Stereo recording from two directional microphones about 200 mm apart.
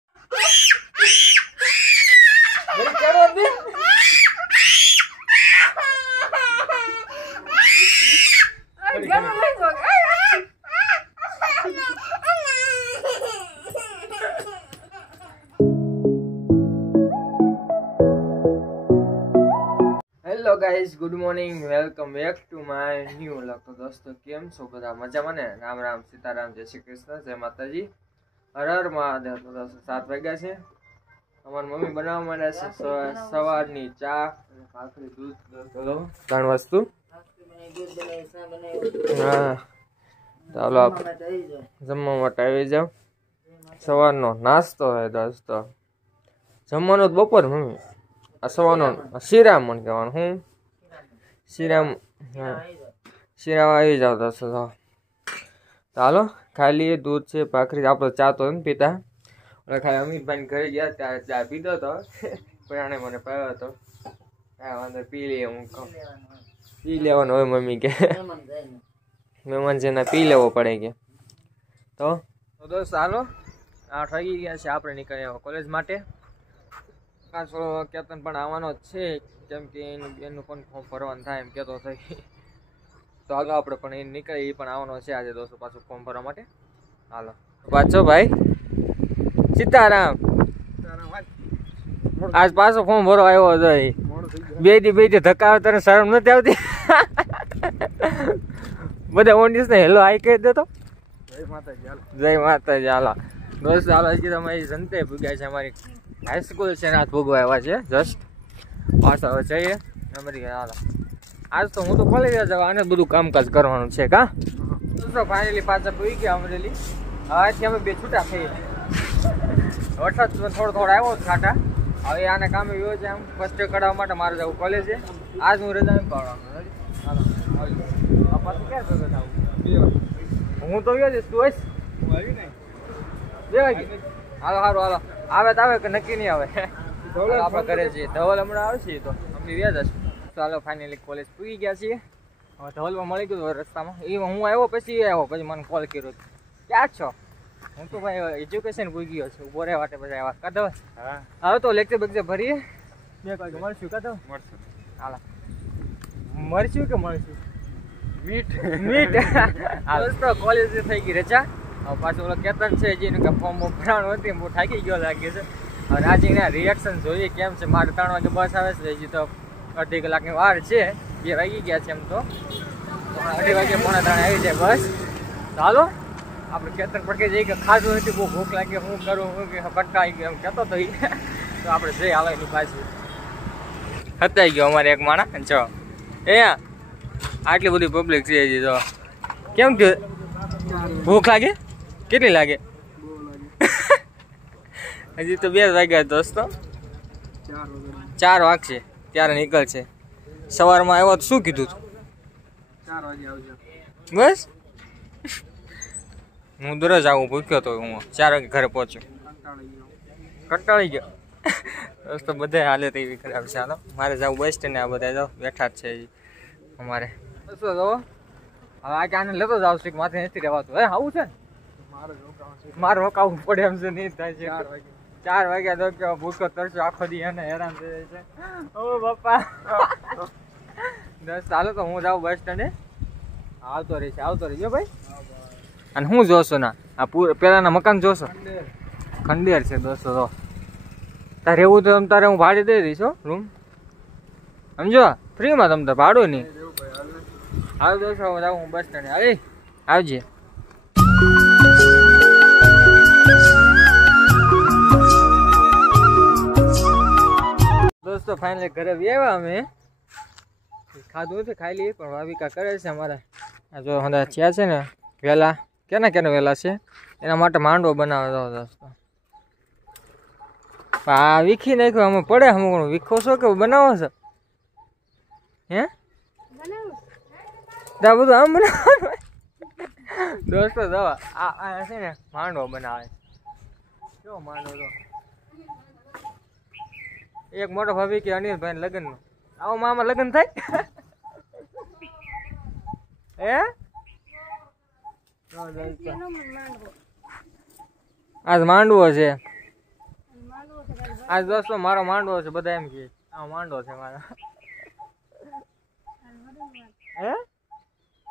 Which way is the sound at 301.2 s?
10° right (ahead or behind).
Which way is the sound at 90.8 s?
Centre (ahead or behind).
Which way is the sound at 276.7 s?
10° left (ahead or behind).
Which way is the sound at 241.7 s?
15° right (ahead or behind).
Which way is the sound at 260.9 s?
10° right (ahead or behind).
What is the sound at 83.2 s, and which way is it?
Speech, 5° right (ahead or behind).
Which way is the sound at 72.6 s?
Centre (ahead or behind).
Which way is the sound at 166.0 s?
5° right (ahead or behind).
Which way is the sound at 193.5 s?
Centre (ahead or behind).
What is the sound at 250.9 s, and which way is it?
Music, centre (ahead or behind).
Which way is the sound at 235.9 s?
5° left (ahead or behind).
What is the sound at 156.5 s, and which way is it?
Speech, centre (ahead or behind).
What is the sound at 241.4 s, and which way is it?
Speech, 5° right (ahead or behind).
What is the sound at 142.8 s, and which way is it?
Speech, centre (ahead or behind).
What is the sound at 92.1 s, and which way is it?
Speech, centre (ahead or behind).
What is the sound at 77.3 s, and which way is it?
Speech, 5° right (ahead or behind).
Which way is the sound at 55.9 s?
5° left (ahead or behind).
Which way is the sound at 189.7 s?
5° right (ahead or behind).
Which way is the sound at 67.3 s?
Centre (ahead or behind).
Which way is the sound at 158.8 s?
10° left (ahead or behind).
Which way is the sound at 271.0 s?
5° left (ahead or behind).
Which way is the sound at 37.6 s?
Centre (ahead or behind).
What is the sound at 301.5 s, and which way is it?
Speech, 5° left (ahead or behind).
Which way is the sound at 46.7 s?
5° left (ahead or behind).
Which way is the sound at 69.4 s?
Centre (ahead or behind).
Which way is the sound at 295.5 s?
10° right (ahead or behind).